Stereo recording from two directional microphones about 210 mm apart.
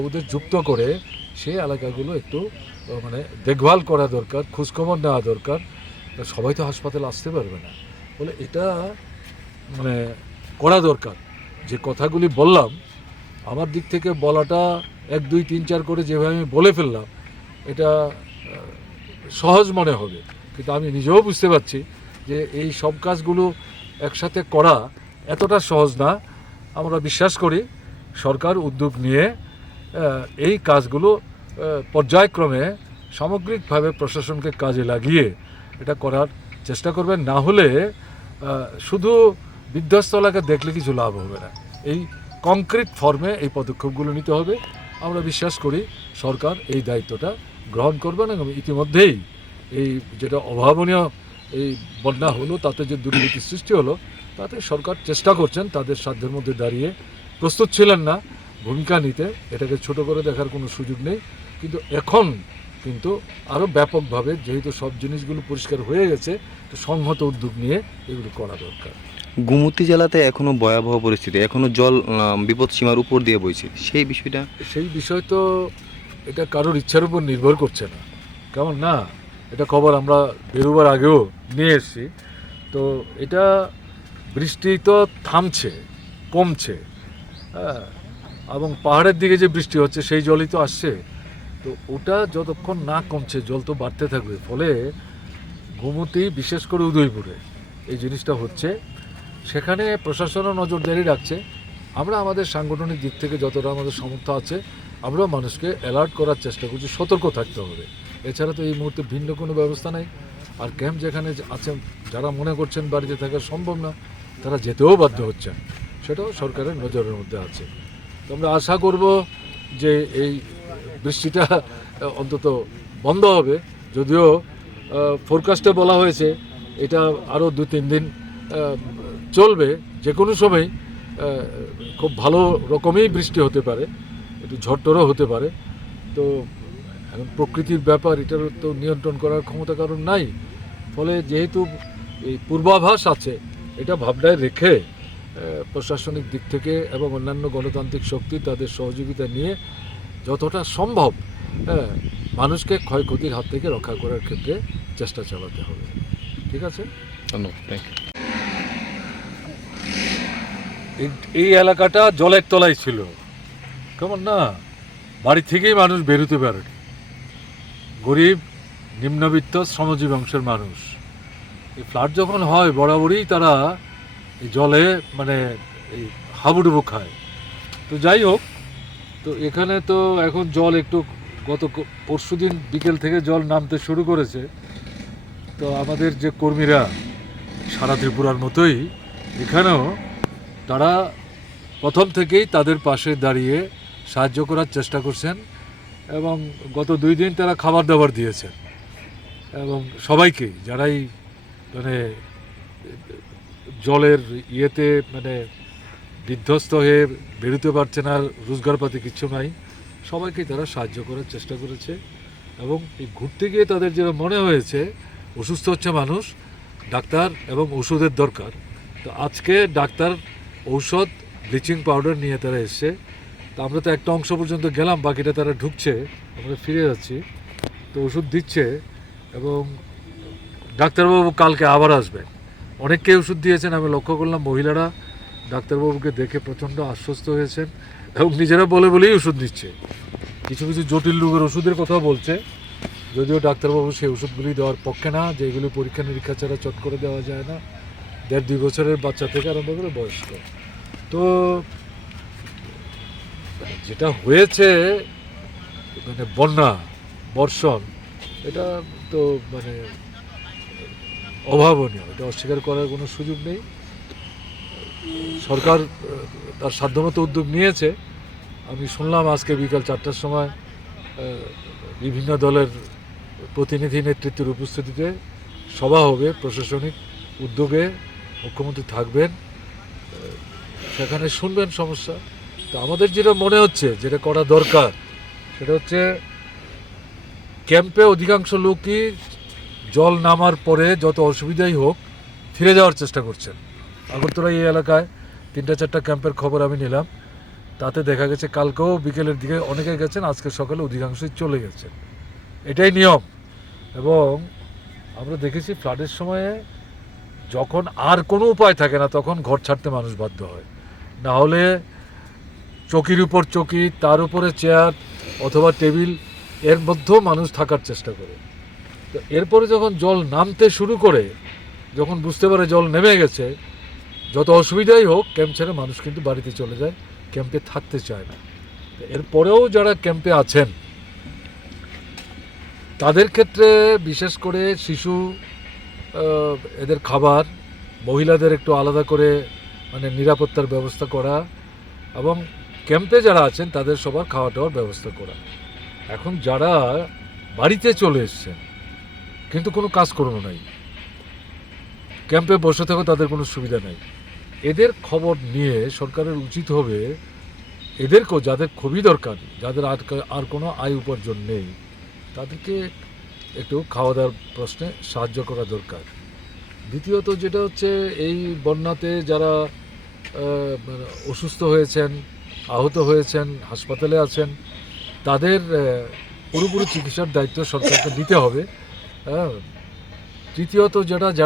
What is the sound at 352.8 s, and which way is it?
Speech, 5° right (ahead or behind).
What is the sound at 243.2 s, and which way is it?
Speech, 25° right (ahead or behind).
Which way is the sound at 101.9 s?
25° right (ahead or behind).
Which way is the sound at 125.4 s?
30° right (ahead or behind).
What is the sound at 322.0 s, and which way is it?
Speech, 5° right (ahead or behind).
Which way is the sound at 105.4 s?
25° right (ahead or behind).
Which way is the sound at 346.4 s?
25° right (ahead or behind).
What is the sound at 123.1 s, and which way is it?
A man's voice, 25° right (ahead or behind).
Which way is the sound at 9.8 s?
25° right (ahead or behind).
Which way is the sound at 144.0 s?
25° right (ahead or behind).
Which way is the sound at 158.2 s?
50° right (ahead or behind).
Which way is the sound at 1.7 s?
25° right (ahead or behind).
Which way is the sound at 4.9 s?
25° right (ahead or behind).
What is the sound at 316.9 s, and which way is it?
Speech, 5° right (ahead or behind).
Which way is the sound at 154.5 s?
25° right (ahead or behind).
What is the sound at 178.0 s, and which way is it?
Speech, 25° right (ahead or behind).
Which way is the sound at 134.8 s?
25° right (ahead or behind).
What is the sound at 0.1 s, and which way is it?
Speech, 25° right (ahead or behind).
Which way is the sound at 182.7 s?
5° right (ahead or behind).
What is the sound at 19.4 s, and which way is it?
Speech, 25° right (ahead or behind).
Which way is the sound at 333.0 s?
25° right (ahead or behind).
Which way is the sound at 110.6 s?
25° right (ahead or behind).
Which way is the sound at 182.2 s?
30° right (ahead or behind).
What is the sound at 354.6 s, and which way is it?
Speech, 25° right (ahead or behind).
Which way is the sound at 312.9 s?
5° right (ahead or behind).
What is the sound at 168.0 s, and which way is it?
Speech, 25° right (ahead or behind).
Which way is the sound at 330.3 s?
Centre (ahead or behind).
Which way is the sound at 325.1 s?
25° right (ahead or behind).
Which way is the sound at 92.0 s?
10° right (ahead or behind).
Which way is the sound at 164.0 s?
25° right (ahead or behind).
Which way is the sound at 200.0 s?
5° right (ahead or behind).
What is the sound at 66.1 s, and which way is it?
Speech, 10° right (ahead or behind).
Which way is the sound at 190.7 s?
5° right (ahead or behind).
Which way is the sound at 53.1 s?
15° left (ahead or behind).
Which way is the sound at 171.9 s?
25° right (ahead or behind).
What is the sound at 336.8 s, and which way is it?
Speech, 25° right (ahead or behind).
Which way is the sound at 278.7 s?
20° right (ahead or behind).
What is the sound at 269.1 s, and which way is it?
A man's voice, 20° right (ahead or behind).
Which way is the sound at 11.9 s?
25° right (ahead or behind).